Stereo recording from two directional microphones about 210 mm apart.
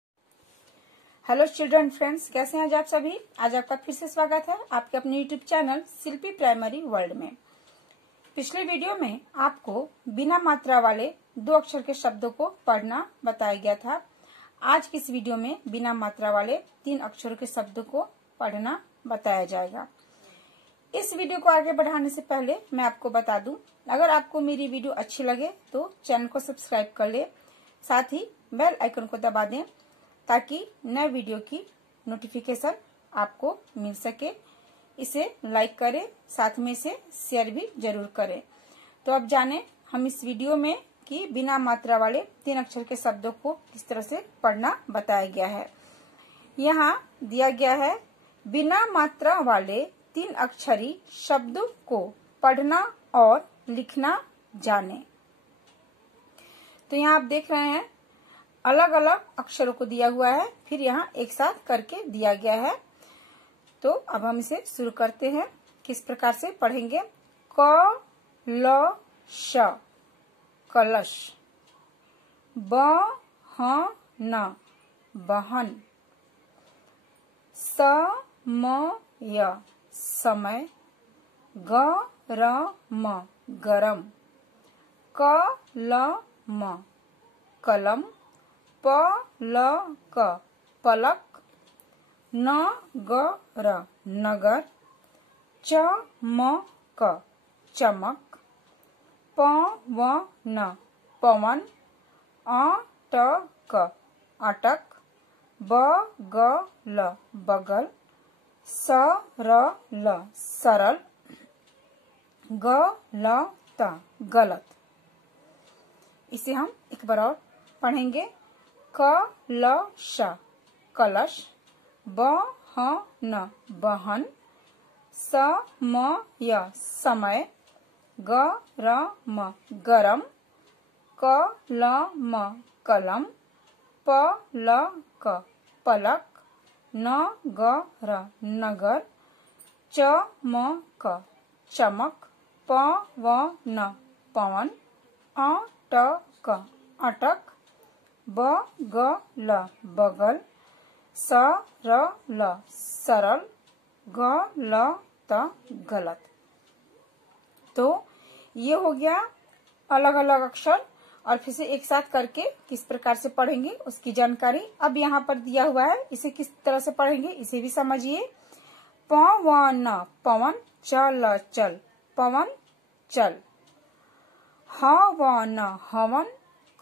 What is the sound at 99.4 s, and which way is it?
A woman's voice, 20° left (ahead or behind).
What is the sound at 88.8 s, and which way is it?
Speech, 15° left (ahead or behind).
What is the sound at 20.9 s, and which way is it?
Speech, 20° left (ahead or behind).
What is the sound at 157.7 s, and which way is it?
A woman's voice, 15° left (ahead or behind).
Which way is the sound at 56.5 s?
15° left (ahead or behind).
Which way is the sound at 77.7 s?
15° left (ahead or behind).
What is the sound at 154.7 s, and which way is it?
Speech, 15° left (ahead or behind).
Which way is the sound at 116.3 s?
15° left (ahead or behind).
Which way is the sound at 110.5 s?
15° left (ahead or behind).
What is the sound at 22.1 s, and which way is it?
A woman's voice, 20° left (ahead or behind).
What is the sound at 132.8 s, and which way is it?
A woman's voice, 15° left (ahead or behind).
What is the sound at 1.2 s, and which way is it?
Speech, 20° left (ahead or behind).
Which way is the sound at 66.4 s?
15° left (ahead or behind).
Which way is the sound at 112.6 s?
20° left (ahead or behind).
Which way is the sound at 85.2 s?
20° left (ahead or behind).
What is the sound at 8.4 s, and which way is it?
Speech, 20° left (ahead or behind).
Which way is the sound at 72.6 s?
15° left (ahead or behind).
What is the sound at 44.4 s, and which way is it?
A woman's voice, 15° left (ahead or behind).